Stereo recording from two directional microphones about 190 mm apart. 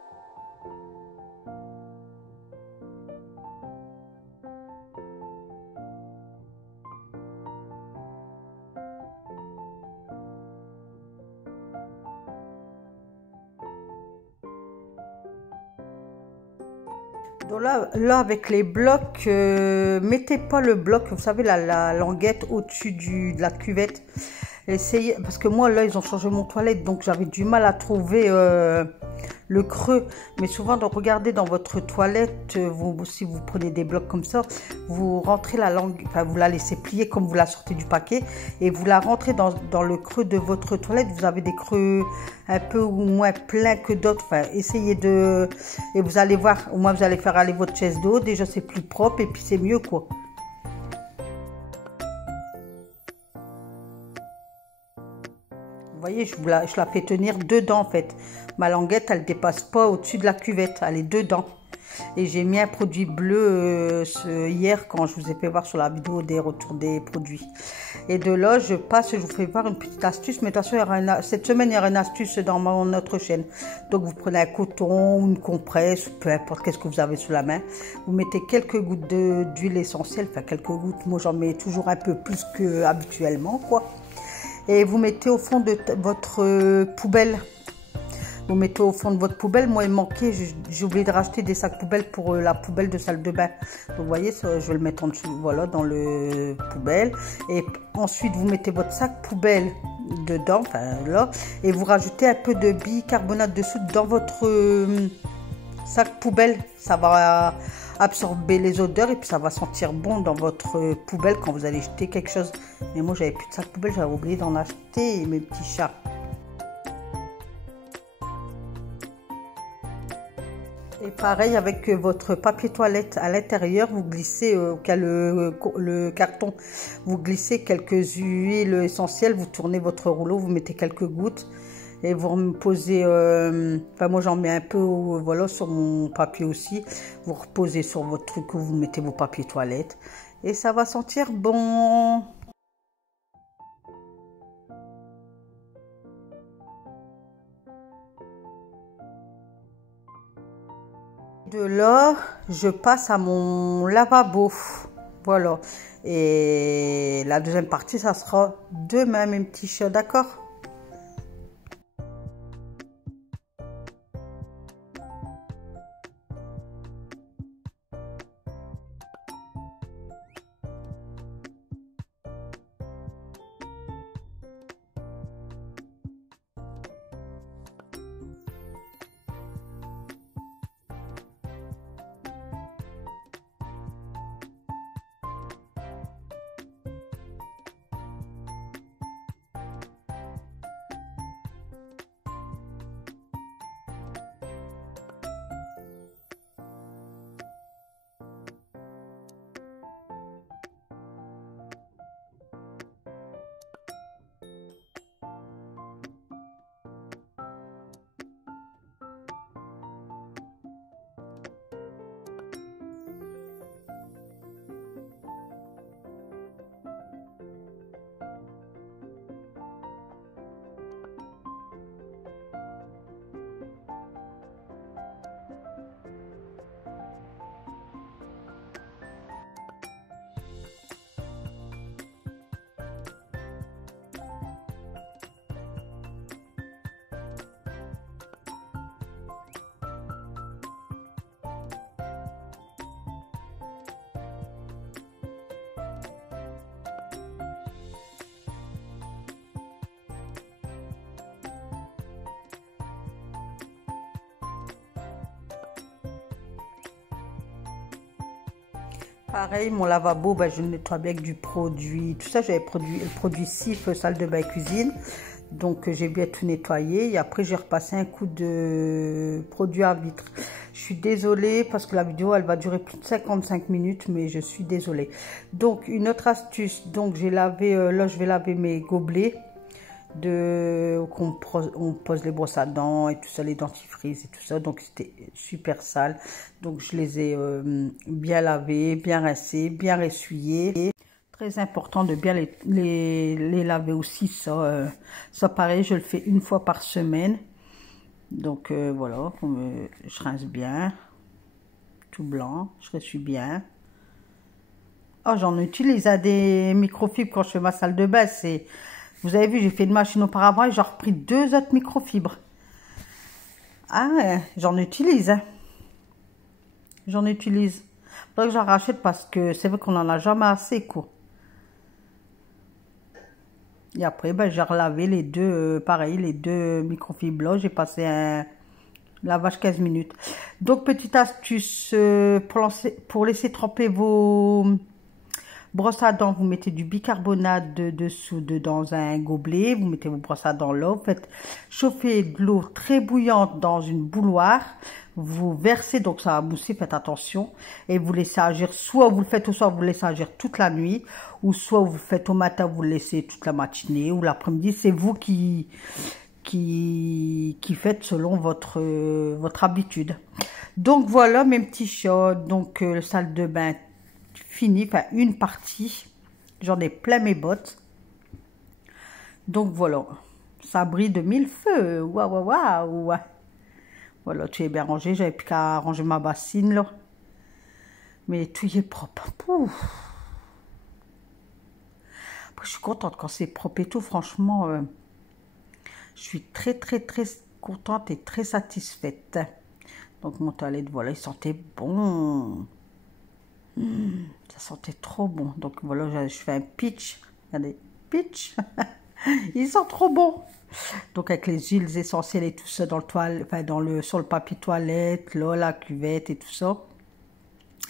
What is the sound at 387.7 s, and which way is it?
Speech, centre (ahead or behind).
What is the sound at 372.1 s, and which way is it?
Speech, 5° left (ahead or behind).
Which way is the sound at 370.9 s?
30° left (ahead or behind).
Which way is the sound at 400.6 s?
30° left (ahead or behind).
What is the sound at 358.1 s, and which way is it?
Speech, 25° left (ahead or behind).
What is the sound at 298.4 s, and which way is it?
Speech, 10° left (ahead or behind).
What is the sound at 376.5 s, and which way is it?
Speech, 35° left (ahead or behind).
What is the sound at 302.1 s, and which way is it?
Speech, 10° left (ahead or behind).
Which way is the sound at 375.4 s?
5° left (ahead or behind).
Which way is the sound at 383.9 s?
Centre (ahead or behind).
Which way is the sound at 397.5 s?
40° left (ahead or behind).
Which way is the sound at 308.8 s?
10° left (ahead or behind).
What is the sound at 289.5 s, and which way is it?
Speech, 5° right (ahead or behind).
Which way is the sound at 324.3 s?
10° left (ahead or behind).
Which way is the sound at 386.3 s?
35° left (ahead or behind).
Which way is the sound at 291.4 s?
40° left (ahead or behind).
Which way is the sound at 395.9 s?
35° left (ahead or behind).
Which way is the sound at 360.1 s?
10° left (ahead or behind).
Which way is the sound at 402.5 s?
Centre (ahead or behind).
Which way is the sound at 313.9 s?
5° left (ahead or behind).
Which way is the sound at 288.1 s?
30° left (ahead or behind).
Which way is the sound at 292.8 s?
40° left (ahead or behind).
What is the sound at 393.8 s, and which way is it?
Speech, centre (ahead or behind).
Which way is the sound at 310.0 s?
10° left (ahead or behind).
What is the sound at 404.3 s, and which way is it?
Speech, 40° left (ahead or behind).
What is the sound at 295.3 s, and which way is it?
Speech, 40° left (ahead or behind).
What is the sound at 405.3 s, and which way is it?
Speech, centre (ahead or behind).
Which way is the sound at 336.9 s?
10° left (ahead or behind).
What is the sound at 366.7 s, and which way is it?
A man's voice, 5° right (ahead or behind).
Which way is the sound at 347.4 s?
20° left (ahead or behind).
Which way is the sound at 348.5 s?
10° left (ahead or behind).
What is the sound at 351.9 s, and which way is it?
Speech, 10° left (ahead or behind).